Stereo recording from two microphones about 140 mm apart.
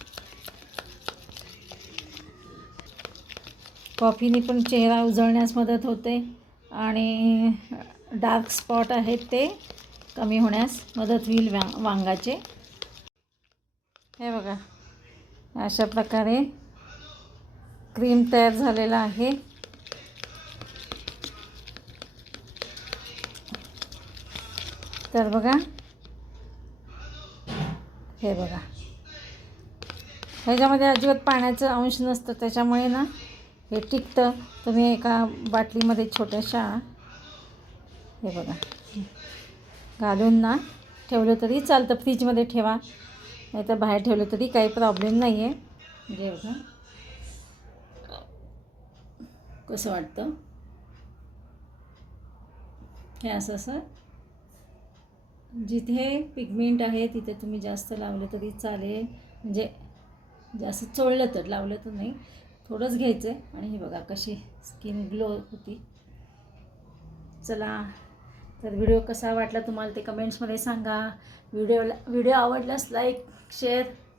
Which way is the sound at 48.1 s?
35° right (ahead or behind).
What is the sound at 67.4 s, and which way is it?
A woman's voice, 15° right (ahead or behind).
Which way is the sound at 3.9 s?
10° right (ahead or behind).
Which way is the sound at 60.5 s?
45° right (ahead or behind).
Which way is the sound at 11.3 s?
20° right (ahead or behind).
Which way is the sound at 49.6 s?
45° right (ahead or behind).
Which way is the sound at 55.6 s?
40° right (ahead or behind).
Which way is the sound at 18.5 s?
15° right (ahead or behind).